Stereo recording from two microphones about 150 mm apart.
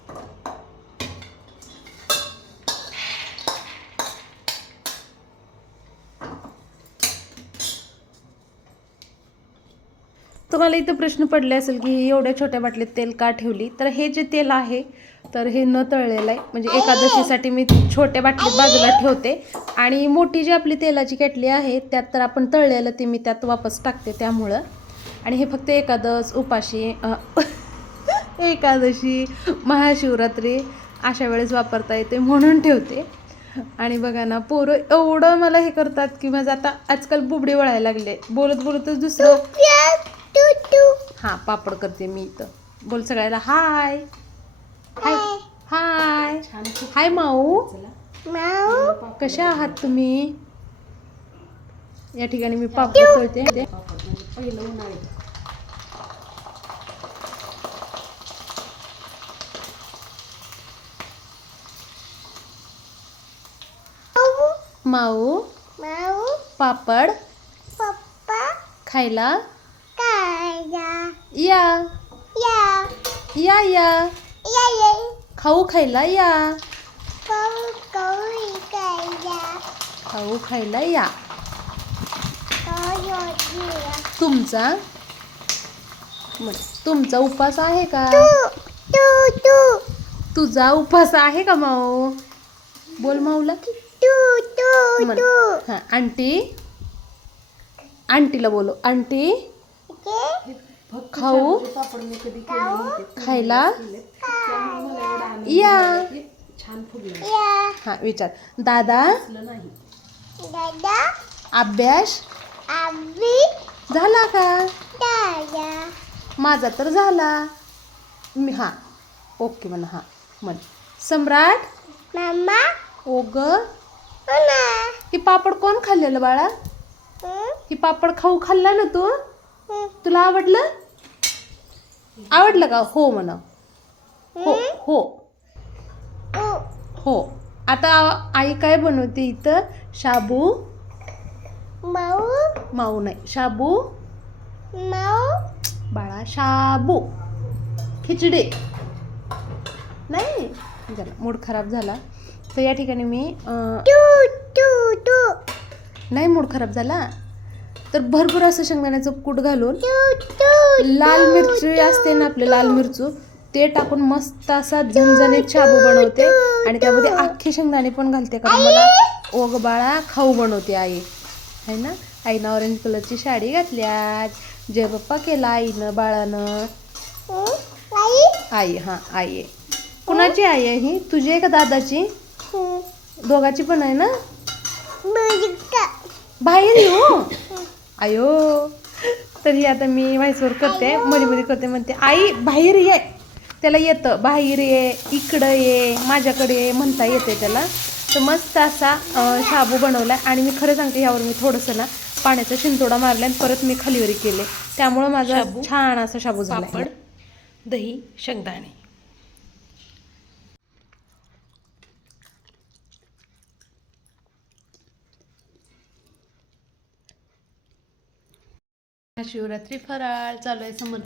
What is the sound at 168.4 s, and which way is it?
A child's voice, 10° left (ahead or behind).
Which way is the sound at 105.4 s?
25° left (ahead or behind).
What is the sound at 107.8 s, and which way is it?
A woman's voice, 25° left (ahead or behind).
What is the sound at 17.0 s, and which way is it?
A child's voice, 5° right (ahead or behind).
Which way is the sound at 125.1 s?
25° left (ahead or behind).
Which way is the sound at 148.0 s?
15° left (ahead or behind).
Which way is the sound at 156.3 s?
15° left (ahead or behind).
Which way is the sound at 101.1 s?
20° left (ahead or behind).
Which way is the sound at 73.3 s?
25° left (ahead or behind).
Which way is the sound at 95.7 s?
25° left (ahead or behind).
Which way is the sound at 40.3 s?
25° left (ahead or behind).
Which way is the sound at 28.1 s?
25° left (ahead or behind).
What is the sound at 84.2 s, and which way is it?
Speech, 20° left (ahead or behind).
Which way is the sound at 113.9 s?
25° left (ahead or behind).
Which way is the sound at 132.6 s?
25° left (ahead or behind).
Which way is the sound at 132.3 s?
20° left (ahead or behind).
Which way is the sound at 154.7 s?
10° left (ahead or behind).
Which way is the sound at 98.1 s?
20° left (ahead or behind).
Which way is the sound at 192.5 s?
30° left (ahead or behind).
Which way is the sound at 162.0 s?
25° left (ahead or behind).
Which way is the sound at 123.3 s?
25° left (ahead or behind).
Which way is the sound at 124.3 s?
10° left (ahead or behind).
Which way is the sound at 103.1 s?
25° left (ahead or behind).